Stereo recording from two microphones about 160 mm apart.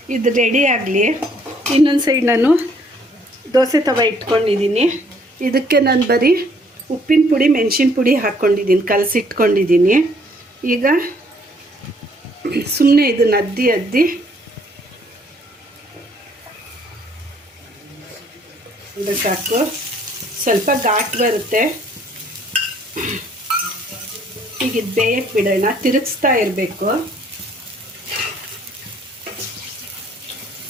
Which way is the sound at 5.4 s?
70° right (ahead or behind).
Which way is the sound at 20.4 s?
55° right (ahead or behind).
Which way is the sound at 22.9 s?
55° right (ahead or behind).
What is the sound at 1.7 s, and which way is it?
A woman's voice, 30° right (ahead or behind).